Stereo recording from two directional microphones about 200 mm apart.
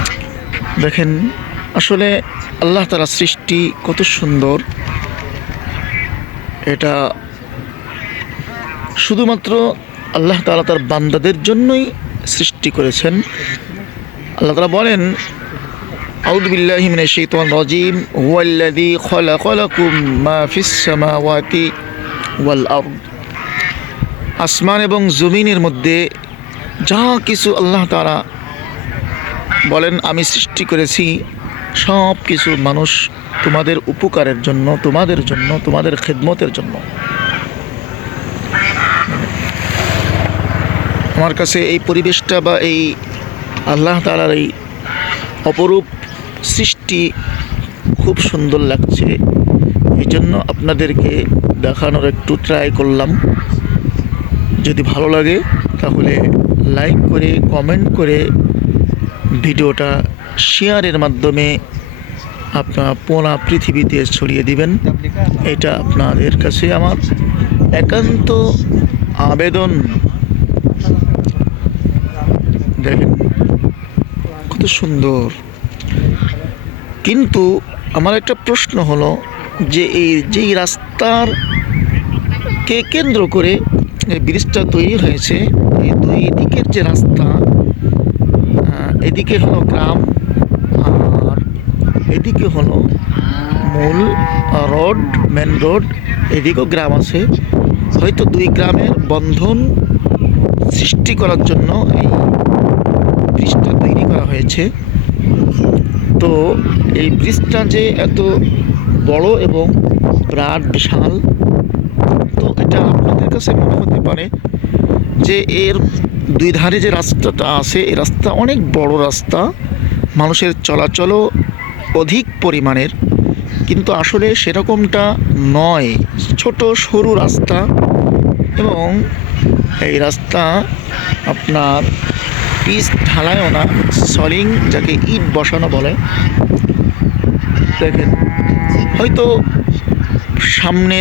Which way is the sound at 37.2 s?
50° right (ahead or behind).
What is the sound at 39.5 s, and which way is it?
Boat, 45° right (ahead or behind).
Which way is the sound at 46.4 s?
10° right (ahead or behind).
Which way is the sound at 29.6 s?
5° right (ahead or behind).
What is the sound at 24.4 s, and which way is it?
Speech, 10° right (ahead or behind).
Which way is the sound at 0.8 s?
10° right (ahead or behind).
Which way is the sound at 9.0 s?
5° right (ahead or behind).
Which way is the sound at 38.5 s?
25° right (ahead or behind).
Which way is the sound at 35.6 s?
5° right (ahead or behind).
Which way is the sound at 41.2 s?
10° right (ahead or behind).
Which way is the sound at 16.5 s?
10° right (ahead or behind).